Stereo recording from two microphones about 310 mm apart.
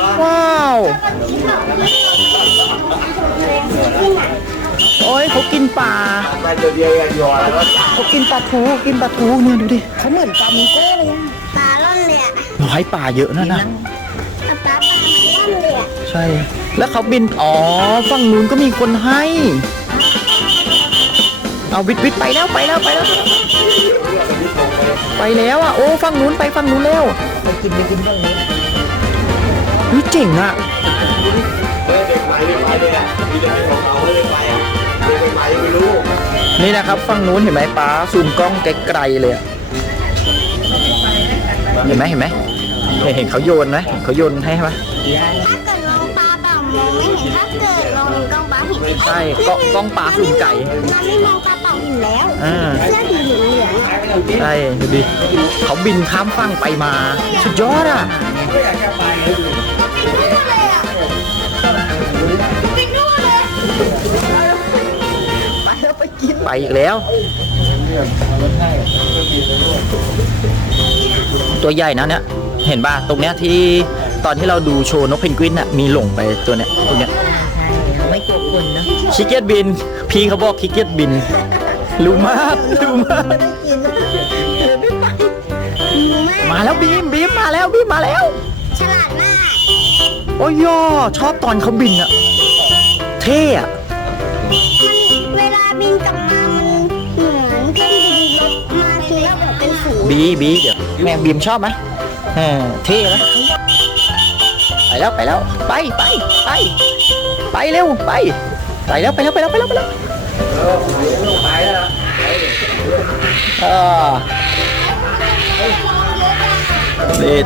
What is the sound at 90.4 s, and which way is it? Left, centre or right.
Speech, centre.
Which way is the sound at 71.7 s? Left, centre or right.
Centre.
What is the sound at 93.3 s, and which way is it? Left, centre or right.
Speech, centre.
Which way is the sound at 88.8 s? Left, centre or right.
Left.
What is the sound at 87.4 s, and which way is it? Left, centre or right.
Music, centre.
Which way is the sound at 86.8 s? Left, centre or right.
Left.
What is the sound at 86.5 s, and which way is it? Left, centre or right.
Speech, centre.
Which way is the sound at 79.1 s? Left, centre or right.
Centre.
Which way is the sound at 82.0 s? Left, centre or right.
Centre.